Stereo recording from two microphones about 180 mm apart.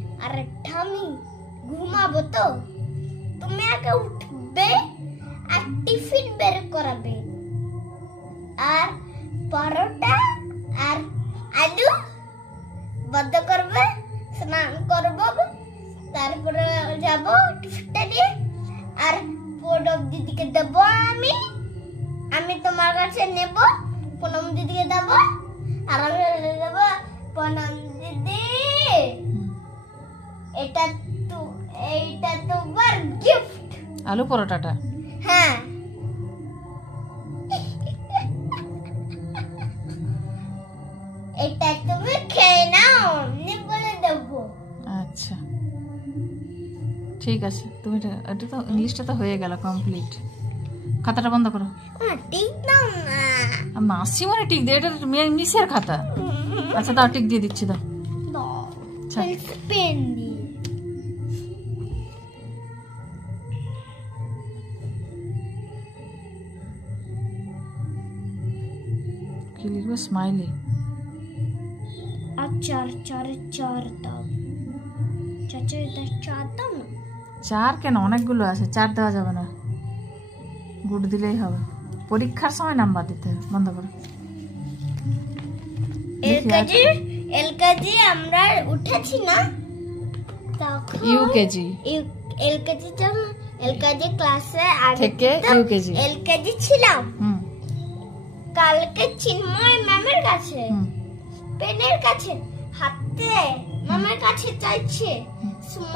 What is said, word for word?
अरे ठामी घुमाबो तो তুমি আগে উঠবে আর টিফিন বের করাবে আর পরোটা আর আলু বদ্ধ করবে স্নান করব তারপরে যাব টিফিনটা নিয়ে আর পড়ব দিদিকে দেব আমি আমি তোমার কাছে নেব পনম দিদিকে দেব আর আমি দেব পনম দিদি এটা তো এইটা তোমার গিফট আলু পরোটাটা হ্যাঁ এটা তুমি খেয়ে নাও আমি বলে দেব আচ্ছা ঠিক আছে তুমি এটা তো ইংলিশটা তো হয়ে গেল কমপ্লিট খাতাটা বন্ধ করো হ্যাঁ টিক দাও না মাসি মানে টিক দে এটা মিসের খাতা আচ্ছা দাও টিক দিয়ে দিচ্ছি দাও দাও পেন দি কি লিখবো স্মাইলি চার চার চার দাও চাচা এটা চার দাও না চার কেন অনেকগুলো আছে চার দেওয়া যাবে না গুড দিলেই হবে পরীক্ষার সময় নাম্বার দিতে হবে বন্ধ করো এলকেজি এলকেজি আমরা উঠেছি না তখন ইউকেজি এলকেজি যখন এলকেজি ক্লাসে আগে থেকে ইউকেজি এলকেজি ছিলাম হুম কালকে চিন্ময় ম্যামের কাছে পেনের কাছে হাতে ম্যামের কাছে চাইছে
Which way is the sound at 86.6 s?
55° left (ahead or behind).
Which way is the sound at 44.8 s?
10° left (ahead or behind).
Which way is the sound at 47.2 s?
5° left (ahead or behind).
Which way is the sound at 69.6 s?
5° right (ahead or behind).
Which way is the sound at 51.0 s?
5° right (ahead or behind).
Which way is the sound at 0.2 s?
25° left (ahead or behind).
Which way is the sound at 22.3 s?
15° left (ahead or behind).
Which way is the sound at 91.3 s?
50° left (ahead or behind).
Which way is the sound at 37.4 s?
15° left (ahead or behind).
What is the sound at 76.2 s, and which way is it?
Speech, 60° left (ahead or behind).